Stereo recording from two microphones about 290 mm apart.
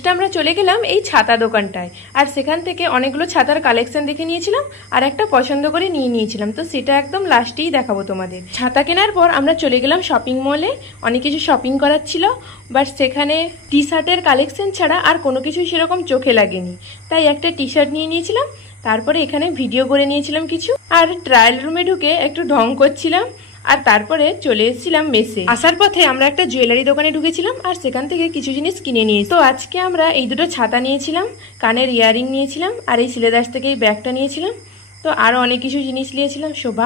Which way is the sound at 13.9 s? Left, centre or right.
Left.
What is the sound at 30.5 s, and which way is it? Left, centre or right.
A woman's voice, left.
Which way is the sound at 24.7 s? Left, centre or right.
Centre.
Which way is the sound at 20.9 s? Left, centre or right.
Left.